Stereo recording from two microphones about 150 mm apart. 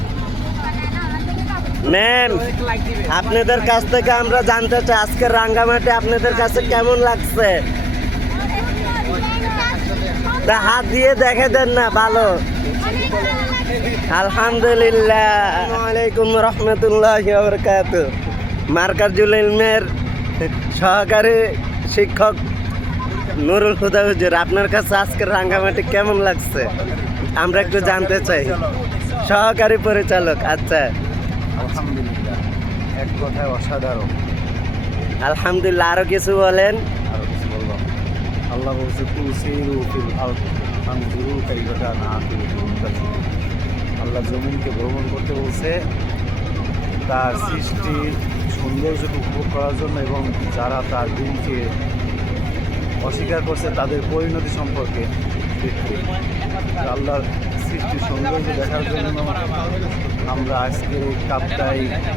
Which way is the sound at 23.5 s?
10° left (ahead or behind).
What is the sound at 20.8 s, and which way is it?
Speech, 10° left (ahead or behind).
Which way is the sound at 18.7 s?
10° left (ahead or behind).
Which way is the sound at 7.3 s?
10° left (ahead or behind).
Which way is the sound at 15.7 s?
20° left (ahead or behind).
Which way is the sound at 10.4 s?
15° left (ahead or behind).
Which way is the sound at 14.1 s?
10° left (ahead or behind).